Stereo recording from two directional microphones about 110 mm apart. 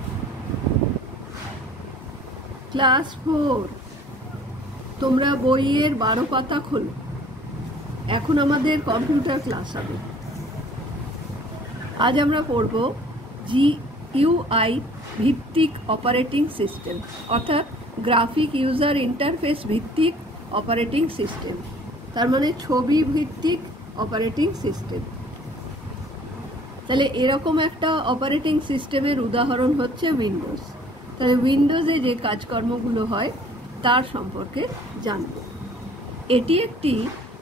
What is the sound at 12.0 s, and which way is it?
A woman's voice, 50° right (ahead or behind).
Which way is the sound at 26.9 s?
45° right (ahead or behind).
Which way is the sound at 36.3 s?
60° right (ahead or behind).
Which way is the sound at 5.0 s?
45° right (ahead or behind).